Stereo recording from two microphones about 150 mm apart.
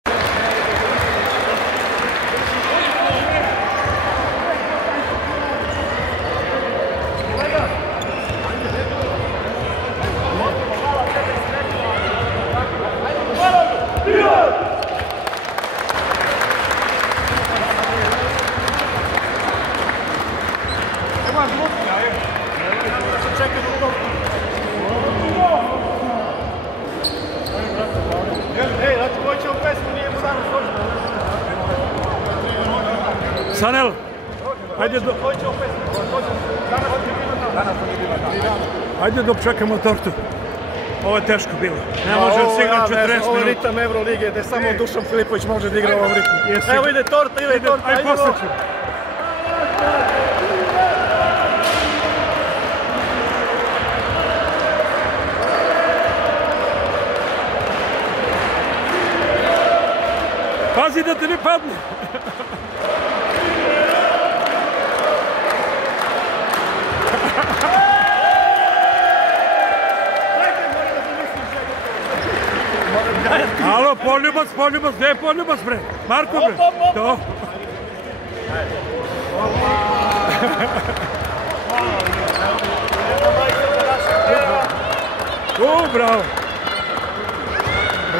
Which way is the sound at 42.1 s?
10° right (ahead or behind).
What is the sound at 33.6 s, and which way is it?
Speech, 15° right (ahead or behind).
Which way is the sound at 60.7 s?
20° right (ahead or behind).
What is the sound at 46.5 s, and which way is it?
Speech, 5° left (ahead or behind).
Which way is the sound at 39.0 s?
20° right (ahead or behind).